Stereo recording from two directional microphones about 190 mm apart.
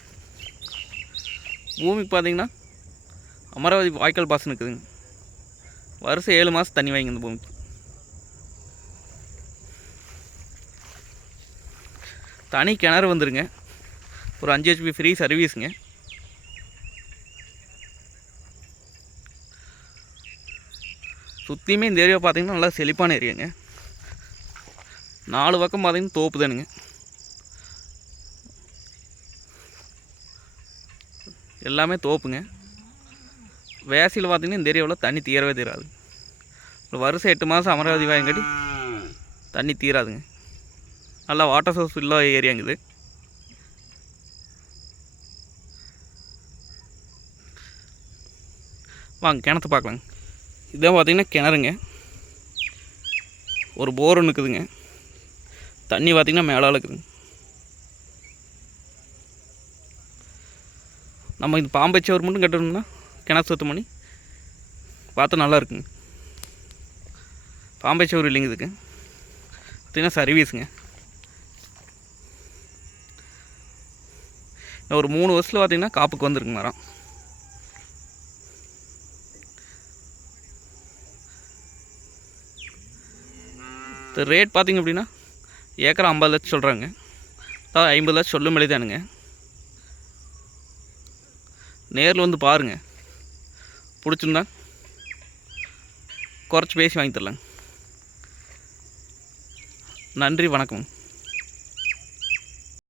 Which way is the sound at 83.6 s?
20° left (ahead or behind).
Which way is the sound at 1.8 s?
10° left (ahead or behind).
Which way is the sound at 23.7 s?
Centre (ahead or behind).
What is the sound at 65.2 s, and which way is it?
Speech, 5° left (ahead or behind).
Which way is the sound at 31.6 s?
10° left (ahead or behind).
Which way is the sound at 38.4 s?
35° left (ahead or behind).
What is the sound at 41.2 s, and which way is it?
Speech, 10° left (ahead or behind).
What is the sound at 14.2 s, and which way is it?
Speech, 10° left (ahead or behind).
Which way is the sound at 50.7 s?
Centre (ahead or behind).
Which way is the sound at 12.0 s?
10° left (ahead or behind).